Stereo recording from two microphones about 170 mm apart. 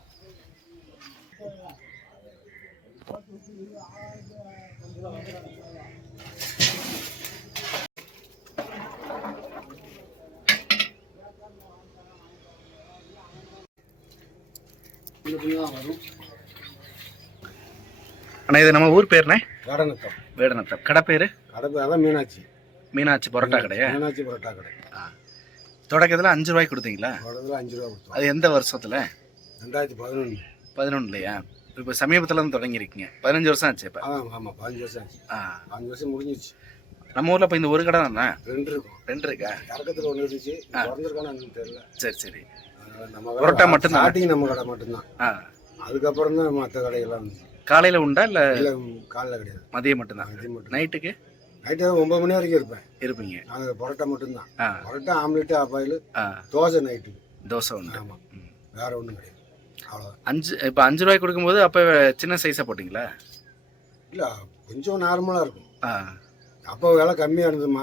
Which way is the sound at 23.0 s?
10° left (ahead or behind).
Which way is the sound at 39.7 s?
35° left (ahead or behind).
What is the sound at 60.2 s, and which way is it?
Speech, centre (ahead or behind).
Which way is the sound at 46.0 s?
35° left (ahead or behind).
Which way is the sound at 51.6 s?
35° left (ahead or behind).